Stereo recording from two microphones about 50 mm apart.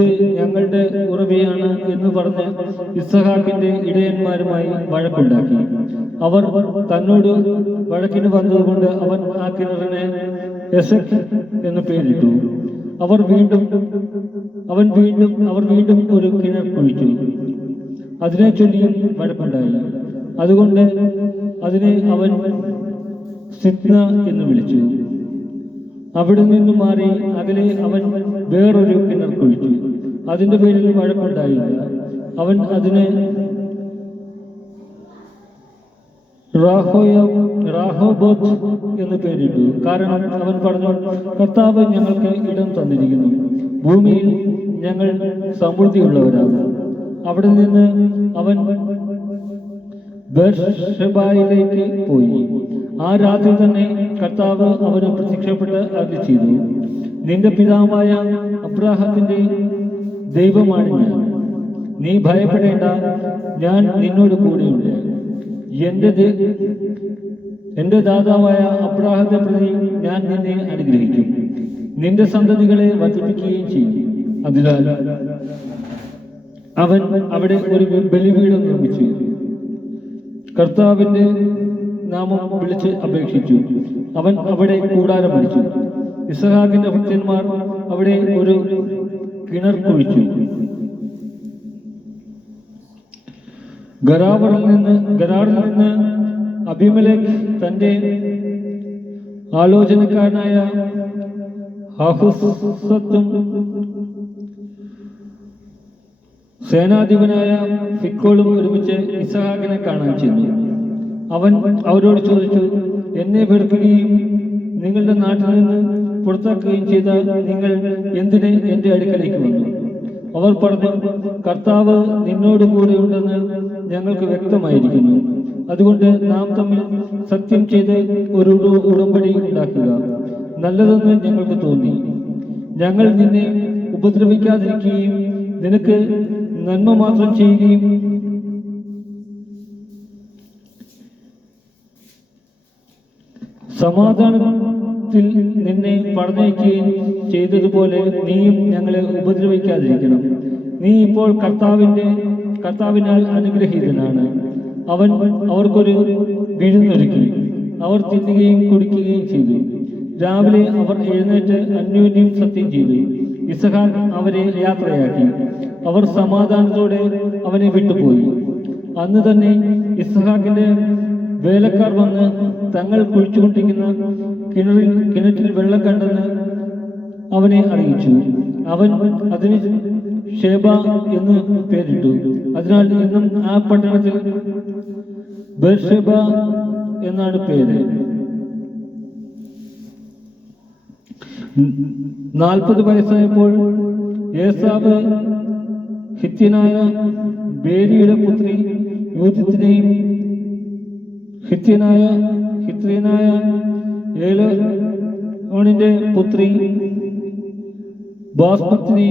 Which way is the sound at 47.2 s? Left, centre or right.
Centre.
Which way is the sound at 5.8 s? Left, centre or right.
Right.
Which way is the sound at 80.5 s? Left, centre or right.
Centre.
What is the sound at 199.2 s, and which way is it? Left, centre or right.
A man's voice, right.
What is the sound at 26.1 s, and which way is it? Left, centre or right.
A man's voice, centre.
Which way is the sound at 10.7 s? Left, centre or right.
Right.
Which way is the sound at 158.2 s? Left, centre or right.
Centre.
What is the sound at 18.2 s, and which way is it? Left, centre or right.
A man's voice, right.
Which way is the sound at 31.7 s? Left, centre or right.
Centre.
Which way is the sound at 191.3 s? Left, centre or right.
Centre.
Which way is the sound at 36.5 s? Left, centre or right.
Centre.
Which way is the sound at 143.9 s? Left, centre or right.
Centre.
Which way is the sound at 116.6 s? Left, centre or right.
Right.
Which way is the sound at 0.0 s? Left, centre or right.
Centre.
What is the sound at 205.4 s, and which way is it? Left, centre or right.
Music, centre.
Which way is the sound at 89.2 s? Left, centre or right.
Centre.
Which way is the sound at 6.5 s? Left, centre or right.
Centre.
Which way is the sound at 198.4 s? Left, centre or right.
Centre.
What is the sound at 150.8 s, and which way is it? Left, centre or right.
A man's voice, right.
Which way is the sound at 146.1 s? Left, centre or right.
Centre.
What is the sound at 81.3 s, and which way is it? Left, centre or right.
Music, centre.